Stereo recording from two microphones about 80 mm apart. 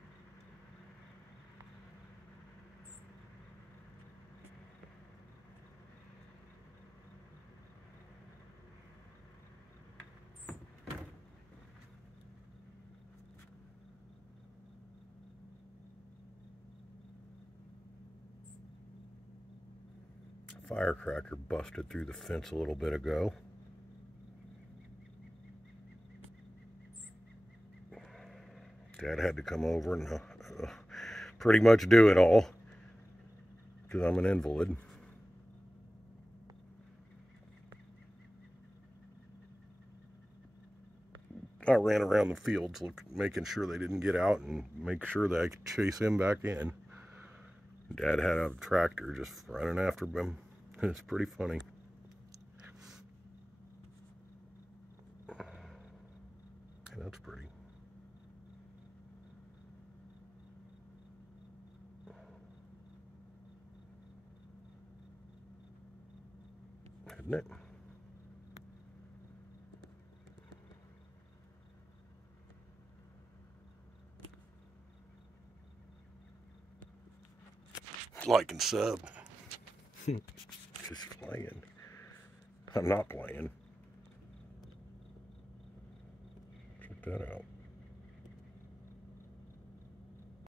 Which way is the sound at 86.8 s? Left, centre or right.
Left.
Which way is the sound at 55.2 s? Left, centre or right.
Centre.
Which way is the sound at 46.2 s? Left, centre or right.
Centre.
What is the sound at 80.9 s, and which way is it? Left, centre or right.
Speech, left.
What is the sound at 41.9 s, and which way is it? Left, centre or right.
Speech, centre.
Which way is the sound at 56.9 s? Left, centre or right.
Centre.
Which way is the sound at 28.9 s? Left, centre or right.
Centre.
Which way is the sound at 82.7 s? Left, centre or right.
Left.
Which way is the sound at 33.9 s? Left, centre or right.
Centre.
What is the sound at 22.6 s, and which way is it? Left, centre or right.
Speech, centre.